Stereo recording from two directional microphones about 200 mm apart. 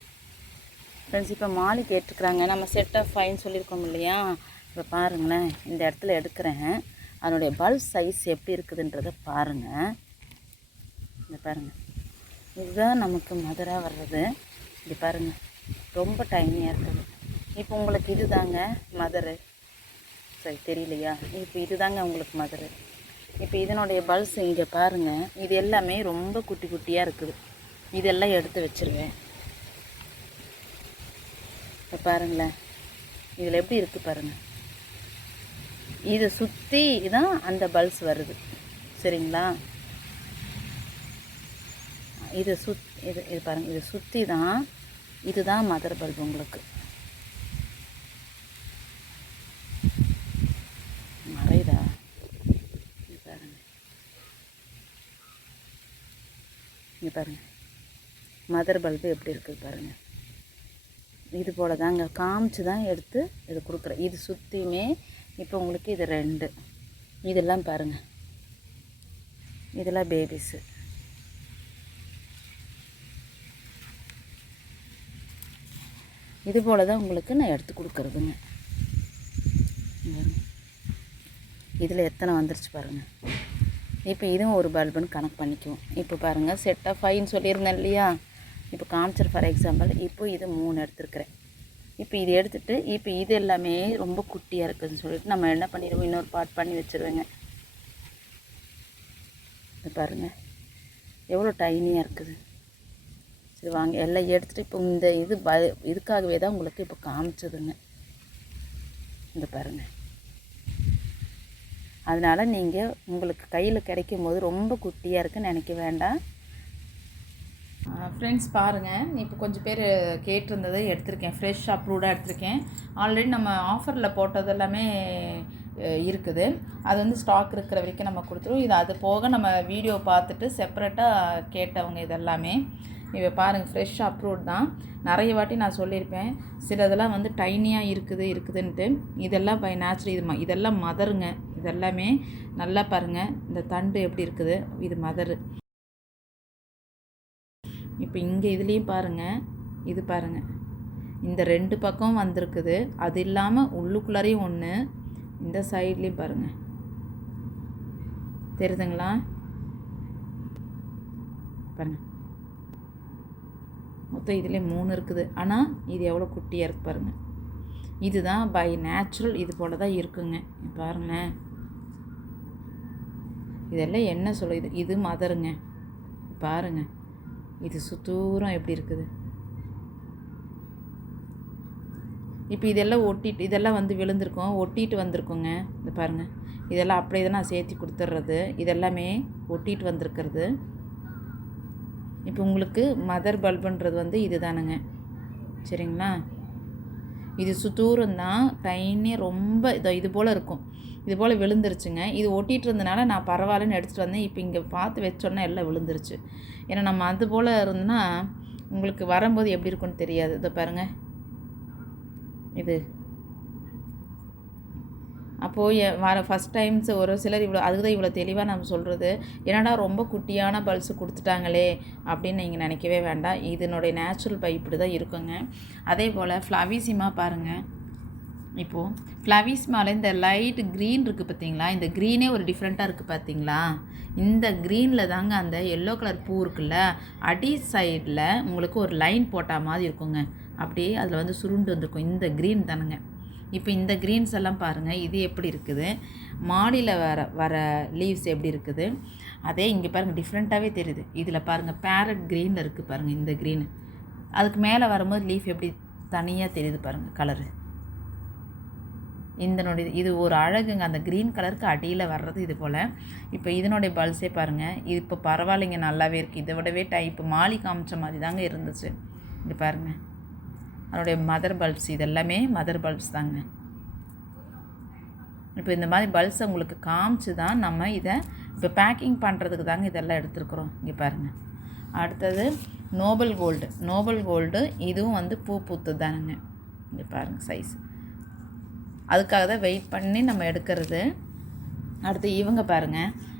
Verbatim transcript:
Friends இப்போ மாலி கேட்டுருக்குறாங்க. நம்ம set of ஃபைன்னு சொல்லியிருக்கோம் இல்லையா, இப்போ பாருங்களேன் இந்த இடத்துல எடுக்கிறேன். அதனுடைய பல்ப் சைஸ் எப்படி இருக்குதுன்றதை பாருங்கள். இந்த பாருங்கள், இதுதான் நமக்கு மதுராக வர்றது. இது பாருங்கள் ரொம்ப டைனியாக இருக்குது. இப்போ உங்களுக்கு இது தாங்க மதரு, சரி தெரியலையா? இப்போ இது தாங்க உங்களுக்கு மதரு. இப்போ இதனுடைய பல்ஸ் இங்கே பாருங்கள், இது எல்லாமே ரொம்ப குட்டி குட்டியாக இருக்குது. இதெல்லாம் எடுத்து வச்சுருவேன். இப்போ பாருங்களேன் இதில் எப்படி இருக்குது பாருங்கள். இதை சுற்றி தான் அந்த பல்ஸ் வருது சரிங்களா. இதை சுத் இது இது பாருங்கள், இதை சுற்றி தான் இதுதான் மதர் பல்பு உங்களுக்கு. மறைதா இது பாருங்கள், இங்கே பாருங்கள் மதர் பல்பு எப்படி இருக்குது பாருங்கள். இது போல் தாங்க காமிச்சு தான் எடுத்து இது கொடுக்குறேன். இது சுற்றியுமே இப்போ உங்களுக்கு இது ரெண்டு, இதெல்லாம் பாருங்கள், இதெல்லாம் பேபிஸு. இது போல் தான் உங்களுக்கு நான் எடுத்து கொடுக்குறதுங்க. இதில் எத்தனை வந்துருச்சு பாருங்கள். இப்போ இதுவும் ஒரு பல்புன்னு கணக்கு பண்ணிக்குவோம். இப்போ பாருங்கள் செட் ஆஃப் ஃபைன்னு சொல்லியிருந்தேன் இல்லையா. இப்போ காமிச்சர் ஃபார் எக்ஸாம்பிள் இப்போ இது மூணு எடுத்துருக்கிறேன். இப்போ இது எடுத்துகிட்டு இப்போ இது எல்லாமே ரொம்ப குட்டியாக இருக்குதுன்னு சொல்லிட்டு நம்ம என்ன பண்ணிடுவோம், இன்னொரு பார்ட் பண்ணி வச்சுருவேங்க. இது பாருங்கள் எவ்வளோ டைனியாக இருக்குது. சரி வாங்க எல்லாம் எடுத்துகிட்டு இப்போ இந்த இது ப இதுக்காகவே தான் உங்களுக்கு இப்போ காமிச்சதுங்க. இந்த பாருங்கள், அதனால் நீங்கள் உங்களுக்கு கையில் கிடைக்கும் போது ரொம்ப குட்டியாக இருக்குதுன்னு நினைக்க வேண்டாம். ஃப்ரெண்ட்ஸ் பாருங்கள், இப்போ கொஞ்சம் பேர் கேட்டிருந்ததை எடுத்திருக்கேன், ஃப்ரெஷ் அப்ரூவ்டாக எடுத்திருக்கேன். ஆல்ரெடி நம்ம ஆஃபரில் போட்டது எல்லாமே இருக்குது. அது வந்து ஸ்டாக் இருக்கிற வரைக்கும் நம்ம கொடுத்துருவோம். இது அது போக நம்ம வீடியோ பார்த்துட்டு செப்பரேட்டாக கேட்டவங்க இதெல்லாமே. இப்போ பாருங்கள் ஃப்ரெஷ் அப்ரூவ்ட் தான். நிறைய வாட்டி நான் சொல்லியிருப்பேன், சிலதெல்லாம் வந்து டைனியாக இருக்குது இருக்குதுன்ட்டு. இதெல்லாம் பை நேச்சுரல், இது இதெல்லாம் மதருங்க. இதெல்லாமே நல்லா பாருங்கள், இந்த தண்டு எப்படி இருக்குது, இது மதரு. இப்போ இங்கே இதுலேயும் பாருங்கள், இது பாருங்கள் இந்த ரெண்டு பக்கம் வந்திருக்குது. அது இல்லாமல் உள்ளுக்குள்ளாரையும் ஒன்று, இந்த சைட்லேயும் பாருங்கள் தெரியுதுங்களா பாருங்கள். மொத்தம் இதுலேயே மூணு இருக்குது. ஆனால் இது எவ்வளோ குட்டியாக இருக்குது பாருங்கள். இதுதான் பை நேச்சுரல், இது போல் தான் இருக்குங்க பாருங்கள். இதெல்லாம் என்ன சொல்லுது, இது மதருங்க பாருங்கள். இது சுத்தூரம் எப்படி இருக்குது. இப்போ இதெல்லாம் ஒட்டிட்டு இதெல்லாம் வந்து விழுந்திருக்கோம், ஒட்டிட்டு வந்திருக்கோங்க. இந்த பாருங்கள் இதெல்லாம் அப்படியே தான் நான் சேர்த்தி கொடுத்துட்றது. இதெல்லாமே ஒட்டிட்டு வந்திருக்கிறது. இப்போ உங்களுக்கு மதர் பல்புன்றது வந்து இது தானுங்க சரிங்களா. இது சுத்தூரம் தான் டைனே ரொம்ப இதோ இது போல் இருக்கும். இது போல் விழுந்துருச்சுங்க. இது ஒட்டிகிட்டு இருந்தனால நான் பரவாயில்லன்னு எடுத்துகிட்டு வந்தேன். இப்போ இங்கே பார்த்து வச்சோன்னா எல்லாம் விழுந்துருச்சு. ஏன்னா நம்ம அது போல் இருந்தோன்னா உங்களுக்கு வரும்போது எப்படி இருக்குன்னு தெரியாது. இதை பாருங்கள் இது அப்போது வர ஃபஸ்ட் டைம்ஸ் ஒரு சிலர் இவ்வளோ அதுக்கு தான் இவ்வளோ தெளிவாக நம்ம சொல்கிறது. என்னடா ரொம்ப குட்டியான பல்ஸு கொடுத்துட்டாங்களே அப்படின்னு நீங்கள் நினைக்கவே வேண்டாம். இதனுடைய நேச்சுரல் பை இப்படி தான் இருக்குங்க. அதே போல் ஃப்ளவிசிமா பாருங்கள். இப்போது ஃப்ளவிஸ்மாவில் இந்த லைட் க்ரீன் இருக்குது பார்த்தீங்களா, இந்த க்ரீனே ஒரு டிஃப்ரெண்ட்டாக இருக்குது பார்த்தீங்களா. இந்த க்ரீனில் தாங்க அந்த எல்லோ கலர் பூ இருக்குல்ல, அடி சைடில் உங்களுக்கு ஒரு லைன் போட்டால் மாதிரி இருக்குங்க. அப்படியே அதில் வந்து சுருண்டு வந்திருக்கும். இந்த க்ரீன் தானுங்க. இப்போ இந்த க்ரீன்ஸ் எல்லாம் பாருங்கள், இது எப்படி இருக்குது, மாடியில் வர வர லீவ்ஸ் எப்படி இருக்குது. அதே இங்கே பாருங்கள் டிஃப்ரெண்ட்டாகவே தெரியுது. இதில் பாருங்கள் பேரட் க்ரீனில் இருக்குது பாருங்கள் இந்த க்ரீனு. அதுக்கு மேலே வரும்போது லீஃப் எப்படி தனியாக தெரியுது பாருங்கள் கலரு. இதனுடைய இது ஒரு அழகுங்க, அந்த க்ரீன் கலருக்கு அடியில் வர்றது இது போல். இப்போ இதனுடைய பல்ஸே பாருங்கள், இது இப்போ பரவாயில்லைங்க நல்லாவே இருக்குது. இதை விடவே டைப்பு மாலி காமிச்ச மாதிரி தாங்க இருந்துச்சு. இது பாருங்கள் அதனுடைய மதர் பல்ப்ஸ், இதெல்லாமே மதர் பல்ப்ஸ் தாங்க. இப்போ இந்த மாதிரி பல்ப்ஸை உங்களுக்கு காமிச்சு தான் நம்ம இதை இப்போ பேக்கிங் பண்ணுறதுக்கு தாங்க இதெல்லாம் எடுத்துருக்குறோம். இங்கே பாருங்கள். அடுத்தது நோபல் கோல்டு. நோபல் கோல்டு இதுவும் வந்து பூ பூத்து தானுங்க. இங்கே பாருங்கள் சைஸ். அதுக்காக தான் வெயிட் பண்ணி நம்ம எடுக்கிறது. அடுத்து இவங்க பாருங்கள்,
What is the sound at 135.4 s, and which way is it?
A woman's voice, 5° right (ahead or behind).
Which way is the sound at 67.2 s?
25° left (ahead or behind).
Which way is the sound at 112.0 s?
10° left (ahead or behind).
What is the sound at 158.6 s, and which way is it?
A woman's voice, 5° right (ahead or behind).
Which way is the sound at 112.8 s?
10° left (ahead or behind).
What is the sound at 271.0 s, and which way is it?
A woman's voice, 50° left (ahead or behind).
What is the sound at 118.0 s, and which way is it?
A woman's voice, 15° right (ahead or behind).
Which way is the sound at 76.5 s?
25° left (ahead or behind).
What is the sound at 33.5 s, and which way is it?
Speech, 10° left (ahead or behind).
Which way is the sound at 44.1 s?
10° left (ahead or behind).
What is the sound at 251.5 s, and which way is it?
A woman's voice, 5° left (ahead or behind).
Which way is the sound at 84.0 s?
15° left (ahead or behind).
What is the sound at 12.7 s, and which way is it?
A woman's voice, 10° left (ahead or behind).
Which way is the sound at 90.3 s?
10° left (ahead or behind).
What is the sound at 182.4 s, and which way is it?
Speech, 5° right (ahead or behind).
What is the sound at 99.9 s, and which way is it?
A woman's voice, 10° left (ahead or behind).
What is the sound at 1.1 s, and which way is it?
Speech, 15° left (ahead or behind).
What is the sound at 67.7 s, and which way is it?
A woman's voice, 25° left (ahead or behind).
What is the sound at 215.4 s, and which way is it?
A woman's voice, centre (ahead or behind).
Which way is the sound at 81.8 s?
15° left (ahead or behind).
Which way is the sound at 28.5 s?
25° left (ahead or behind).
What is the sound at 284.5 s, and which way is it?
A woman's voice, centre (ahead or behind).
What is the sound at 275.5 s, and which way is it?
A woman's voice, 5° left (ahead or behind).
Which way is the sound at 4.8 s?
10° left (ahead or behind).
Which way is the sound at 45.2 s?
15° left (ahead or behind).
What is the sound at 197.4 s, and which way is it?
Speech, centre (ahead or behind).